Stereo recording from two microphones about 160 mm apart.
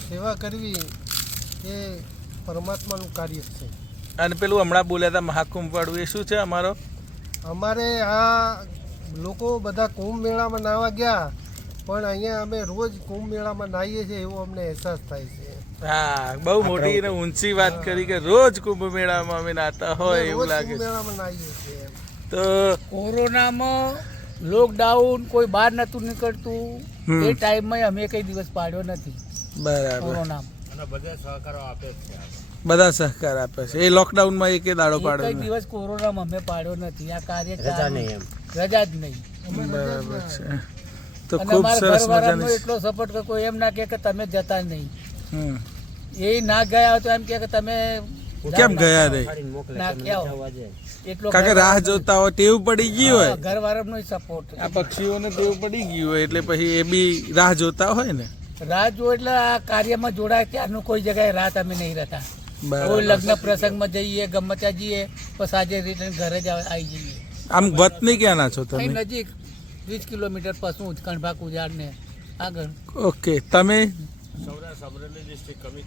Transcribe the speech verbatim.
સેવા કરવી એ પરમાત્માનું કાર્ય છે. અને પેલું હમણાં બોલ્યા હતા મહાકુંભ વાળું, એ શું છે અમારો? અમારે આ લોકો બધા કુંભ મેળામાં નાહવા ગયા, પણ અહીંયા અમે રોજ કુંભ મેળામાં નાહીએ છીએ એવો અમને અહેસાસ થાય છે. હા, બહુ મોટી અને ઊંચી વાત કરી કે રોજ કુંભ મેળામાં અમે નાતા હોય એવું લાગે. મેળામાં નાહીએ છીએ. તો કોરોનામાં લોકડાઉન, કોઈ બહાર નતું નીકળતું, એ ટાઈમમાં અમે કઈ દિવસ પાડ્યો નથી. બરાબર. કોરોનામાં બધા સહકાર આપે છે. બધા સહકાર આપે છે. એ લોકડાઉનમાં એક દાડો પાડ્યો, કઈ દિવસ કોરોનામાં અમે પાડ્યો નથી. આ કાર્ય રજા નહીં, રજા જ નહીં. બરાબર છે. તો ખૂબ સરસ મજાનો એટલો સપોર્ટ કે કોઈ એમ ના કે તમે જતા નહીં. એ ના ગયા તો એમ કે તમે કેમ ગયા નહીં? કાકા રાહ જોતા હોય, ટેવ પડી ગઈ હોય ઘરવાળાનો સપોર્ટ. આ પક્ષીઓને ટેવ પડી ગઈ હોય એટલે પછી એ બી રાહ જોતા હોય ને. રાહ જો એટલે આ કાર્યમાં જોડાય ત્યારનું કોઈ જગ્યાએ રાત અમે નહીં રહેતા. કોઈ લગ્ન પ્રસંગમાં જઈએ, ગમે ત્યાં જઈએ, પછી આજે રિટર્ન ઘરે જ આવી જઈએ. આમ વતની ક્યાં ના છો તમે? નજીક વીસ કિલોમીટર પશું કણભાક ઉજાડ ને આગળ. ઓકે. તમે? સૌરાષ્ટ્ર અમરેલી ડિસ્ટ્રિક્ટ.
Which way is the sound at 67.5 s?
30° left (ahead or behind).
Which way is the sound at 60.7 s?
15° left (ahead or behind).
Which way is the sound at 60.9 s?
35° left (ahead or behind).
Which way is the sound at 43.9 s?
15° left (ahead or behind).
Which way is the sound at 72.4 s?
30° left (ahead or behind).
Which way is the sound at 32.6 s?
30° left (ahead or behind).